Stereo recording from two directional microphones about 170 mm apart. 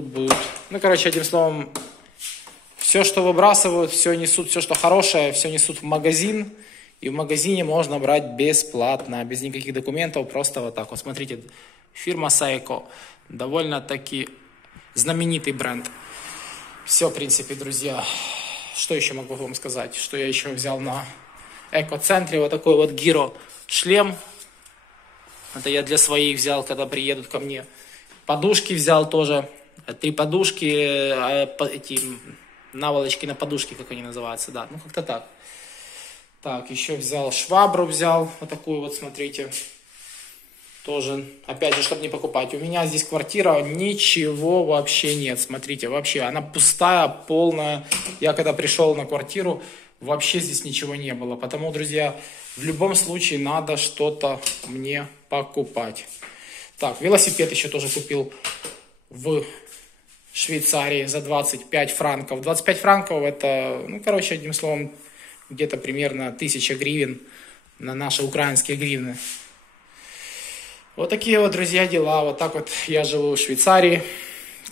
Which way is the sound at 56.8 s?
Centre (ahead or behind).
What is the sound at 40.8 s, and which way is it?
Speech, 5° left (ahead or behind).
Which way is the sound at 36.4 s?
5° right (ahead or behind).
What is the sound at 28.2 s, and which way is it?
A man's voice, 5° right (ahead or behind).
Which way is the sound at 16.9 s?
20° right (ahead or behind).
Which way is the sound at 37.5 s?
Centre (ahead or behind).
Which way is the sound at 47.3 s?
20° right (ahead or behind).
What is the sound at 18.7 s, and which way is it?
A man's voice, 20° right (ahead or behind).